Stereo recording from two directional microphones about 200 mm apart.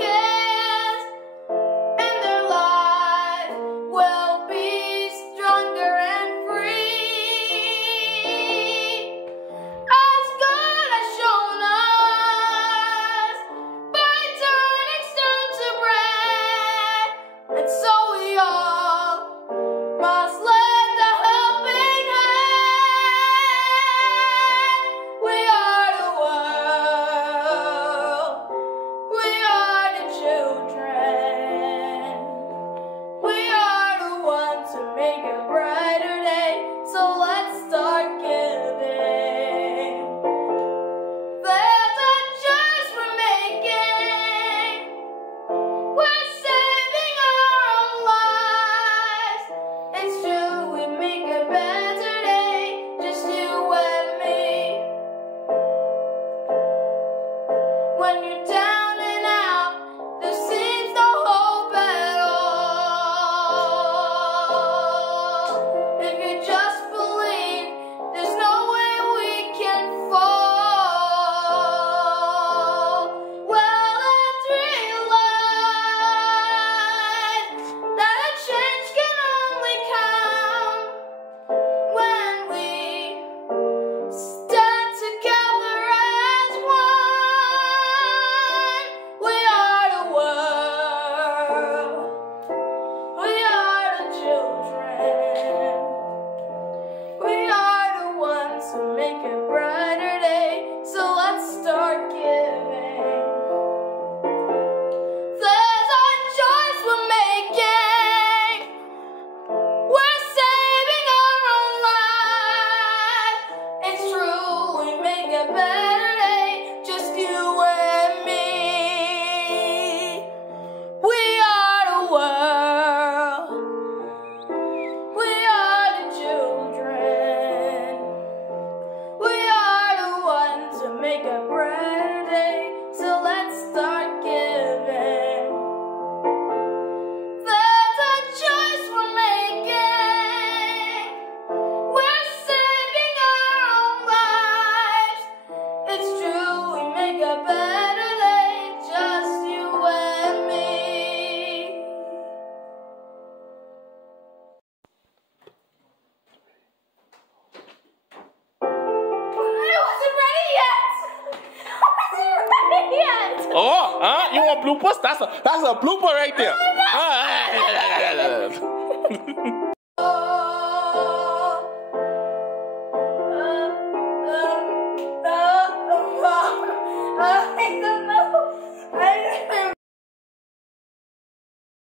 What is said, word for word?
When you're down and out, there seems no hope at all. If you just believe, there's no way we can fall. Well, let's realize that a change can only come when we stand together as one. Make a brighter day, so let's start giving. There's our choice we're making. We're saving our own lives. It's true, we make a better day, just you and me. We are the world. We are the children. Make a brighter day, so let's start giving. There's a choice we're making. We're saving our own lives. It's true, we make a better day, just you and me. Oh, huh? You want bloopers? That's a that's a blooper right there. Oh.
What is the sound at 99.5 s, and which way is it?
Music, 5° left (ahead or behind).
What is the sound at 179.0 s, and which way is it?
Music, 40° right (ahead or behind).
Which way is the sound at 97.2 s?
Centre (ahead or behind).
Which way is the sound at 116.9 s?
5° left (ahead or behind).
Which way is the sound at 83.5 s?
20° left (ahead or behind).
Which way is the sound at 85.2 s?
Centre (ahead or behind).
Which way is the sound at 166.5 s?
15° left (ahead or behind).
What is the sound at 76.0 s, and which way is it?
Music, 5° left (ahead or behind).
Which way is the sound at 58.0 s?
5° left (ahead or behind).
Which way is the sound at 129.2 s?
5° left (ahead or behind).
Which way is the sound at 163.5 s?
5° right (ahead or behind).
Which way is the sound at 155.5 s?
20° right (ahead or behind).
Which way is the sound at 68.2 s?
5° left (ahead or behind).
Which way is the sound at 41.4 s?
10° left (ahead or behind).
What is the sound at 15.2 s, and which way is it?
Singing, 5° left (ahead or behind).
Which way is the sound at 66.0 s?
5° left (ahead or behind).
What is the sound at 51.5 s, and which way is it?
Music, 5° left (ahead or behind).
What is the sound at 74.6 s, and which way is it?
Child singing, centre (ahead or behind).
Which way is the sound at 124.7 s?
10° left (ahead or behind).